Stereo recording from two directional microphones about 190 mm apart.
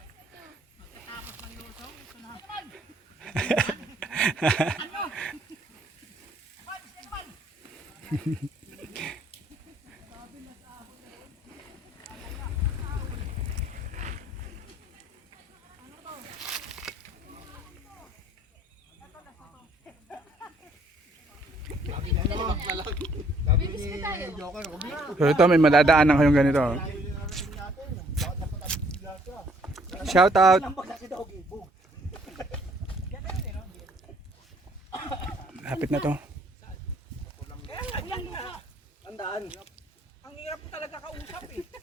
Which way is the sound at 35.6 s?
5° right (ahead or behind).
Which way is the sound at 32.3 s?
Centre (ahead or behind).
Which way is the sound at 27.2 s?
Centre (ahead or behind).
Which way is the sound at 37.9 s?
30° left (ahead or behind).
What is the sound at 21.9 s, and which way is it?
Speech, 30° right (ahead or behind).